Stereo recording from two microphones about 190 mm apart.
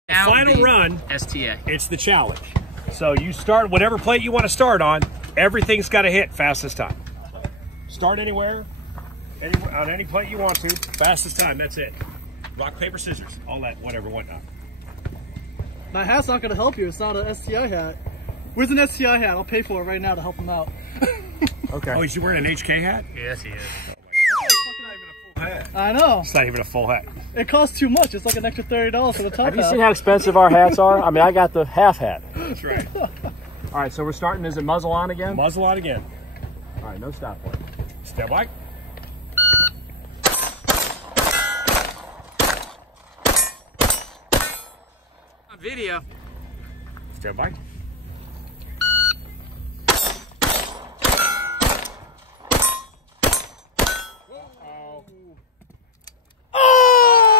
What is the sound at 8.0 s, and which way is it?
Speech, 30° right (ahead or behind).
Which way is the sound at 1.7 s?
30° right (ahead or behind).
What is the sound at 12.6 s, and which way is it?
Speech, 35° right (ahead or behind).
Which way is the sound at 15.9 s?
60° left (ahead or behind).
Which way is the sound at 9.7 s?
35° right (ahead or behind).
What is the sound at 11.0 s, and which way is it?
Speech, 50° right (ahead or behind).